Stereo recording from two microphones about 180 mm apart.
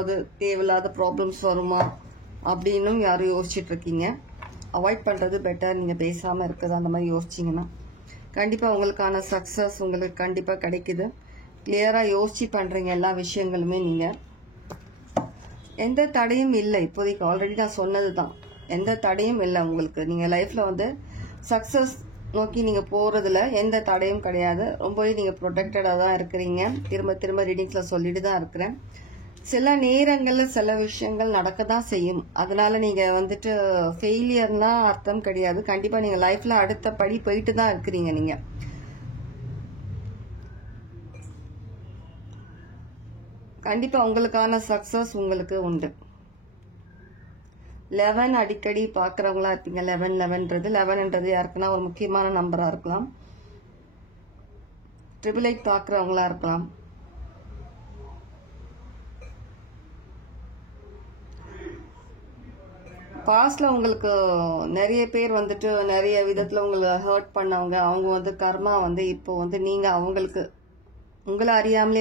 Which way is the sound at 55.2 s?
50° right (ahead or behind).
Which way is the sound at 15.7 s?
45° right (ahead or behind).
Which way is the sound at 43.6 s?
45° right (ahead or behind).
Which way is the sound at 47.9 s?
50° right (ahead or behind).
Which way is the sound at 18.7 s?
45° right (ahead or behind).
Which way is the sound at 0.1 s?
50° right (ahead or behind).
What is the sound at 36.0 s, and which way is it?
Speech, 45° right (ahead or behind).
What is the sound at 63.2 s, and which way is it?
Speech, 45° right (ahead or behind).